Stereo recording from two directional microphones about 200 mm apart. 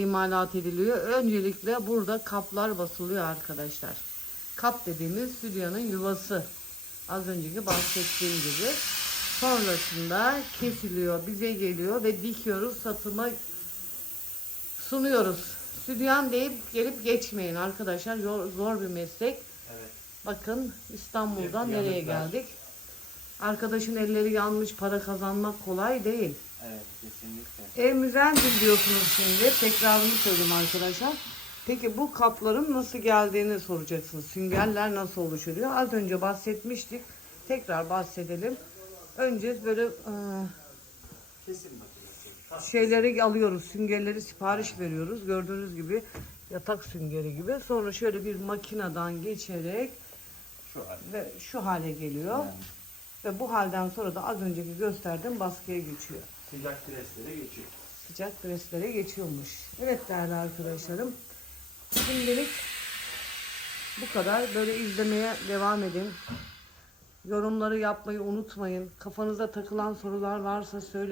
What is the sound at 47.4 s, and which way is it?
Speech, 10° left (ahead or behind).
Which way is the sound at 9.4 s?
Centre (ahead or behind).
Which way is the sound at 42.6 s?
15° left (ahead or behind).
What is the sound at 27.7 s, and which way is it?
Speech, 10° left (ahead or behind).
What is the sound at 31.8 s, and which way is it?
Speech, 15° left (ahead or behind).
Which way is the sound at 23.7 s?
5° left (ahead or behind).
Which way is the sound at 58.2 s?
Centre (ahead or behind).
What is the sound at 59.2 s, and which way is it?
Speech, 20° left (ahead or behind).